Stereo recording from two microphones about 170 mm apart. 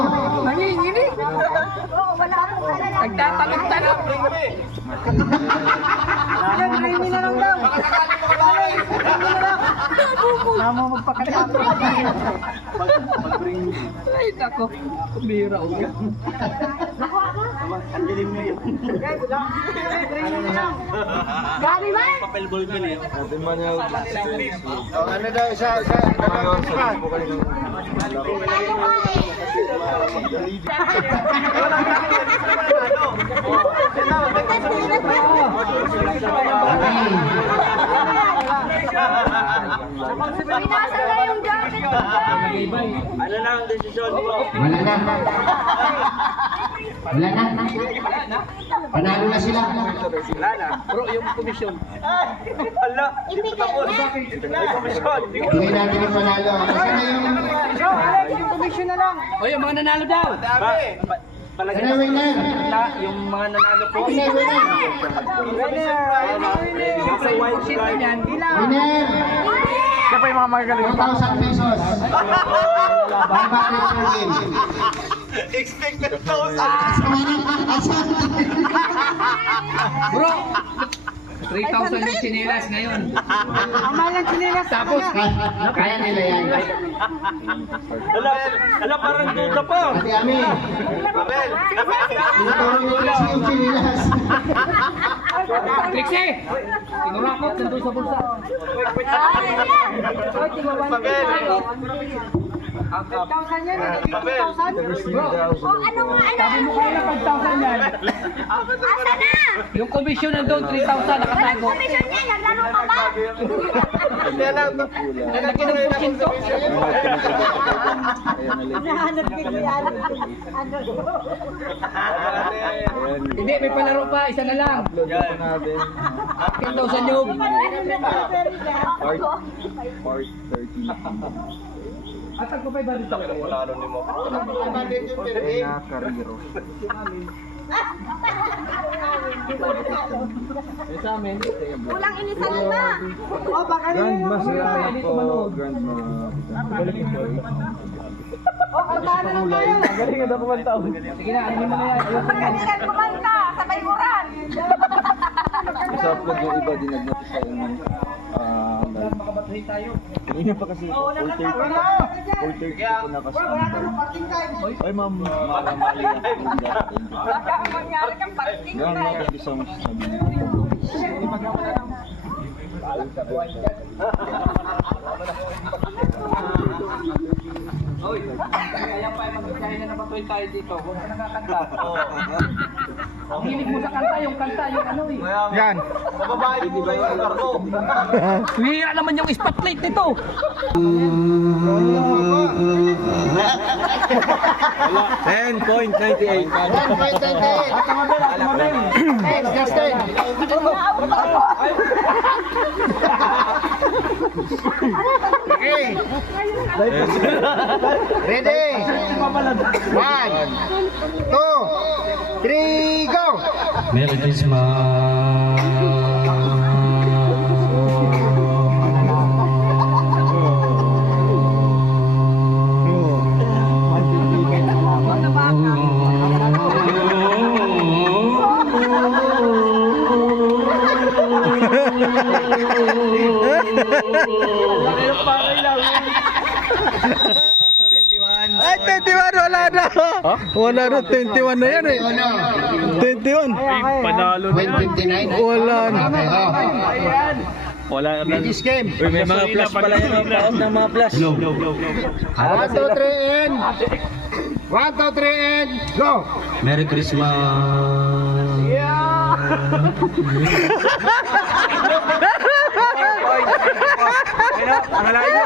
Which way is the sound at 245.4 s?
30° right (ahead or behind).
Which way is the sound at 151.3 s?
35° left (ahead or behind).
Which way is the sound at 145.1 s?
35° left (ahead or behind).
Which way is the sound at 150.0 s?
25° left (ahead or behind).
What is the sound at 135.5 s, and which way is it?
Speech, 20° left (ahead or behind).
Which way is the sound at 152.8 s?
20° right (ahead or behind).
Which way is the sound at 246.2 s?
70° right (ahead or behind).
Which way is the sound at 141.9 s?
25° right (ahead or behind).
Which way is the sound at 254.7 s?
60° right (ahead or behind).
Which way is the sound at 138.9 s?
35° left (ahead or behind).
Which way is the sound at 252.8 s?
25° right (ahead or behind).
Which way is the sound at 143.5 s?
20° left (ahead or behind).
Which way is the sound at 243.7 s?
10° right (ahead or behind).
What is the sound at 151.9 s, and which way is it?
Speech, 15° right (ahead or behind).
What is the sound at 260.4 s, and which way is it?
Snicker, 35° right (ahead or behind).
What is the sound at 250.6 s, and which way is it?
A man's voice, 90° right.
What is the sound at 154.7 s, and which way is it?
Music, 30° left (ahead or behind).